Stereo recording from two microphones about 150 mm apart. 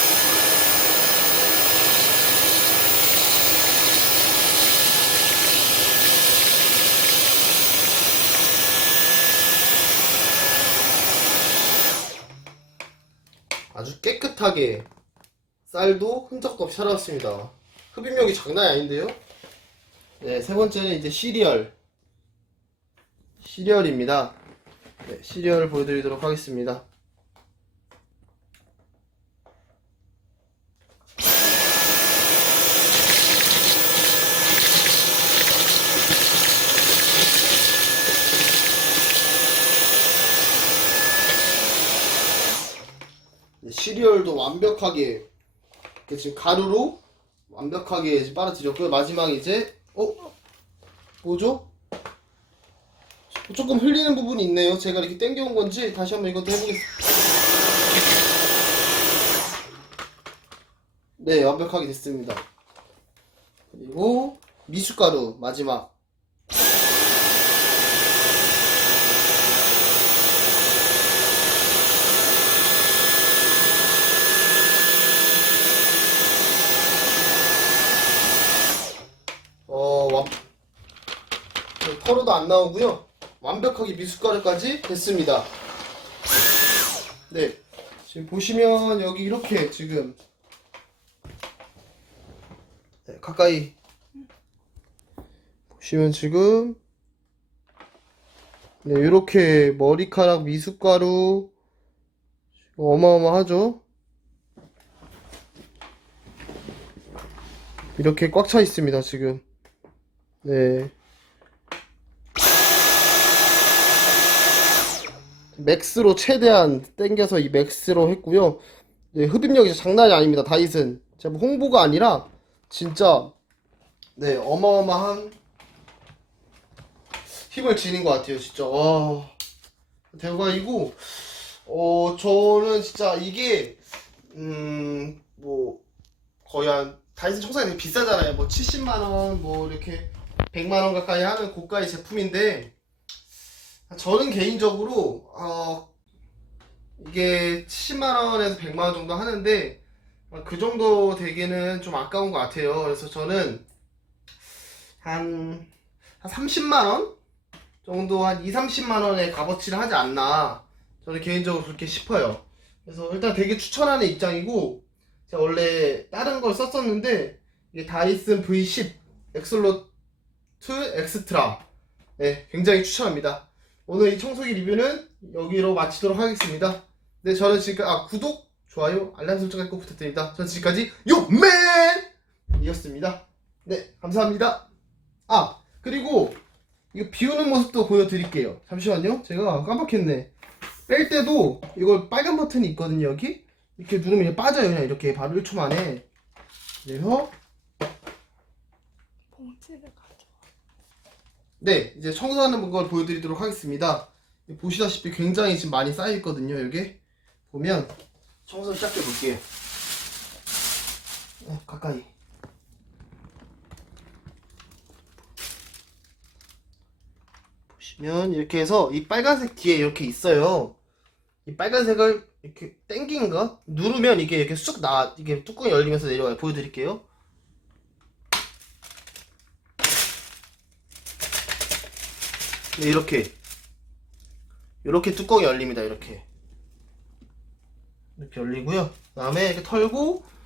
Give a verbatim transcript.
아주 깨끗하게 쌀도 흔적도 없이 차려왔습니다. 흡입력이 장난이 아닌데요. 네, 세 번째는 이제 시리얼 시리얼입니다. 네, 시리얼을 보여드리도록 하겠습니다. 시리얼도 완벽하게 지금 가루로 완벽하게 빨아들였고요. 마지막에 이제 어? 뭐죠? 조금 흘리는 부분이 있네요. 제가 이렇게 당겨온 건지 다시 한번 이것도 해보겠습니다. 네, 완벽하게 됐습니다. 그리고 미숫가루 마지막. 털어도 안 나오고요. 완벽하게 미숫가루까지 됐습니다. 네, 지금 보시면 여기 이렇게 지금 네, 가까이 보시면 지금 네, 이렇게 머리카락 미숫가루 어마어마하죠. 이렇게 꽉 차 있습니다 지금. 네, 맥스로 최대한 땡겨서 이 맥스로 했고요. 네, 흡입력이 장난이 아닙니다. 다이슨 제가 홍보가 아니라 진짜 네 어마어마한 힘을 지닌 것 같아요. 진짜 와 대박이고 어 저는 진짜 이게 음 뭐 거의 한 다이슨 청소기 되게 비싸잖아요. 뭐 칠십만 원 뭐 이렇게 백만 원 가까이 하는 고가의 제품인데 저는 개인적으로 어 이게 칠십만 원에서 백만 원 정도 하는데 그 정도 되기는 좀 아까운 것 같아요. 그래서 저는 한, 한 삼십만 원 정도, 한 이삼십만 원의 값어치를 하지 않나 저는 개인적으로 그렇게 싶어요. 그래서 일단 되게 추천하는 입장이고, 제가 원래 다른 걸 썼었는데 이게 다이슨 브이 십 엑솔로트 엑스트라 네, 굉장히 추천합니다. 오늘 이 청소기 리뷰는 여기로 마치도록 하겠습니다. 네, 저는 지금까지 아 구독, 좋아요, 알람 설정까지 꼭 부탁드립니다. 저는 지금까지 요맨 이었습니다. 네, 감사합니다. 아 그리고 이거 비우는 모습도 보여드릴게요. 잠시만요. 제가 깜빡했네. 뺄 때도 이걸 빨간 버튼이 있거든요. 여기 이렇게 누르면 이제 빠져요. 그냥 이렇게 바로 일 초 만에. 그래서 봉지를 네, 이제 청소하는 걸 보여드리도록 하겠습니다. 보시다시피 굉장히 지금 많이 쌓여있거든요. 여기 보면 청소 시작해볼게요. 어, 가까이. 보시면 이렇게 해서 이 빨간색 뒤에 이렇게 있어요. 이 빨간색을 이렇게 당긴가? 누르면 이게 이렇게 쑥 나, 이게 뚜껑이 열리면서 내려와요. 보여드릴게요. 네, 이렇게 이렇게 뚜껑이 열립니다. 이렇게 이렇게 열리고요. 그 다음에 이렇게 털고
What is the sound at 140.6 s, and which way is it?
Speech, centre (ahead or behind).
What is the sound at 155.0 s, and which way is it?
Speech, centre (ahead or behind).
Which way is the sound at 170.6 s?
Centre (ahead or behind).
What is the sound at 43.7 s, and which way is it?
Speech, 40° right (ahead or behind).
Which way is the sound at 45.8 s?
45° right (ahead or behind).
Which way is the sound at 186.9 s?
10° right (ahead or behind).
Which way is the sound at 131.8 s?
Centre (ahead or behind).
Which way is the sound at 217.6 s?
Centre (ahead or behind).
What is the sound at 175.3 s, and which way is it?
Speech, centre (ahead or behind).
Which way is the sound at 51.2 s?
50° right (ahead or behind).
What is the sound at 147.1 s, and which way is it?
Speech, centre (ahead or behind).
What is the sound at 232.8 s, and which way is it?
Speech, centre (ahead or behind).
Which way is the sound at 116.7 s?
15° left (ahead or behind).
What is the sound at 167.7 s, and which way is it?
Speech, centre (ahead or behind).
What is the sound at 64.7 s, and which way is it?
Speech, 35° right (ahead or behind).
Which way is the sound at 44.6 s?
50° right (ahead or behind).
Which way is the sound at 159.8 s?
5° right (ahead or behind).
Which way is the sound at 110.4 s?
5° right (ahead or behind).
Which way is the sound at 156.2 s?
10° right (ahead or behind).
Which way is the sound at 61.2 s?
45° right (ahead or behind).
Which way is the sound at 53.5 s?
40° right (ahead or behind).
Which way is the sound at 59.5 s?
Centre (ahead or behind).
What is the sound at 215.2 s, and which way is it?
Shatter, centre (ahead or behind).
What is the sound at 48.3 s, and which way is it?
Speech, 40° right (ahead or behind).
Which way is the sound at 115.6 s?
Centre (ahead or behind).